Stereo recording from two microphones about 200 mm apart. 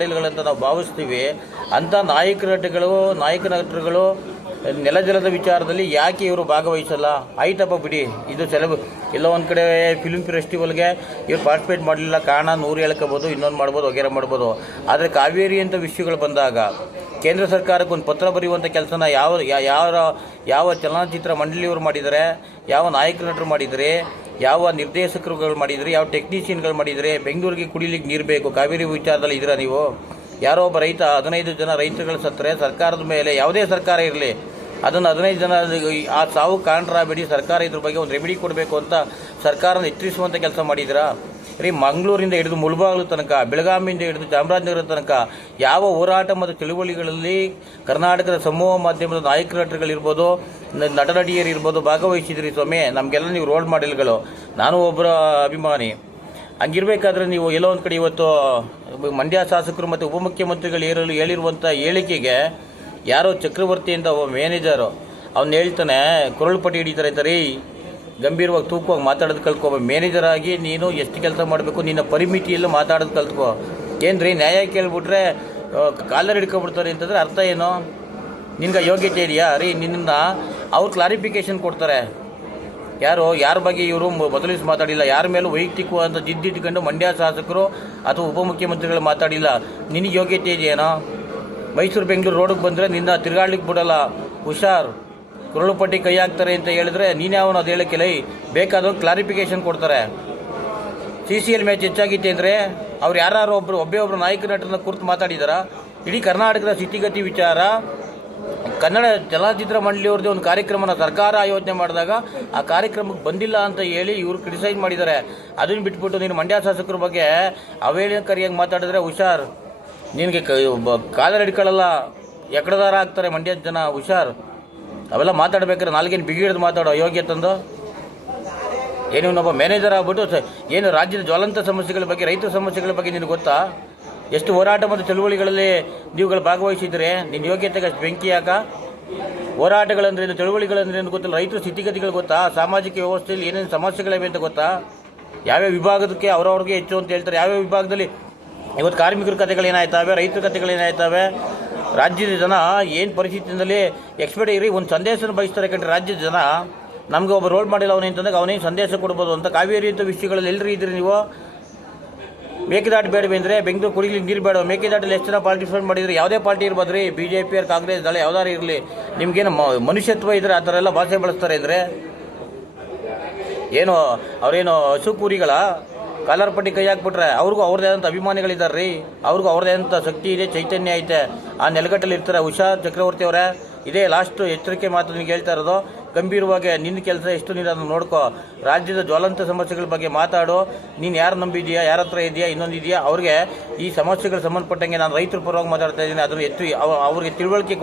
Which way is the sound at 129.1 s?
Centre (ahead or behind).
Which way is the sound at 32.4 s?
Centre (ahead or behind).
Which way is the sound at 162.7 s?
Centre (ahead or behind).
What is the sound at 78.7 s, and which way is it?
A man's voice, 5° right (ahead or behind).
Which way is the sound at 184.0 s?
5° left (ahead or behind).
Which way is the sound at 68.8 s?
Centre (ahead or behind).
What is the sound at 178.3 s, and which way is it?
A man's voice, 10° left (ahead or behind).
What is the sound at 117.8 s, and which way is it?
A man's voice, centre (ahead or behind).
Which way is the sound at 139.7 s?
Centre (ahead or behind).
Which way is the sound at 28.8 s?
Centre (ahead or behind).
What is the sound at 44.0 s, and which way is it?
Speech, centre (ahead or behind).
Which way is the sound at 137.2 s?
55° right (ahead or behind).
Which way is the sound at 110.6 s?
Centre (ahead or behind).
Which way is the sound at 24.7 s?
50° right (ahead or behind).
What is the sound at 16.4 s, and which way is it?
A man's voice, centre (ahead or behind).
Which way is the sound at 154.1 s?
Centre (ahead or behind).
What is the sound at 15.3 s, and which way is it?
A man's voice, 50° right (ahead or behind).